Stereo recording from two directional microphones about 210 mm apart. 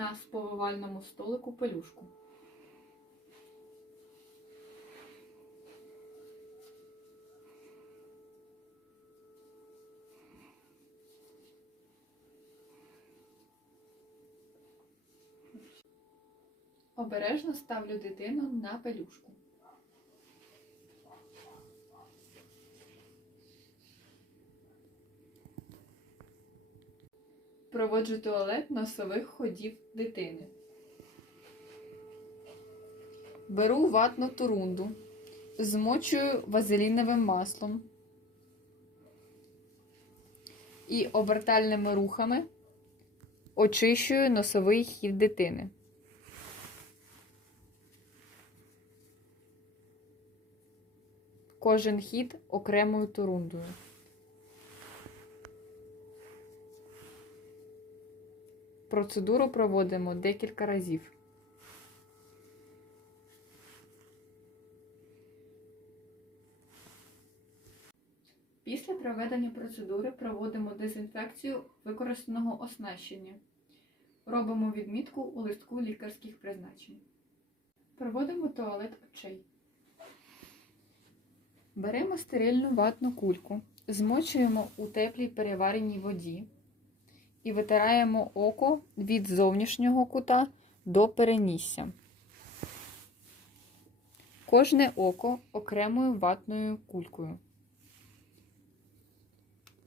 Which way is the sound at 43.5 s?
45° left (ahead or behind).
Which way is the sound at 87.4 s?
40° left (ahead or behind).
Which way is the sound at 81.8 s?
45° left (ahead or behind).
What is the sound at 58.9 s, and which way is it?
Speech, 45° left (ahead or behind).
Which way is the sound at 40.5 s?
40° left (ahead or behind).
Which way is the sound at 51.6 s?
45° left (ahead or behind).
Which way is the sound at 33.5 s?
35° left (ahead or behind).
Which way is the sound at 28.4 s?
15° left (ahead or behind).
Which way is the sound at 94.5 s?
50° left (ahead or behind).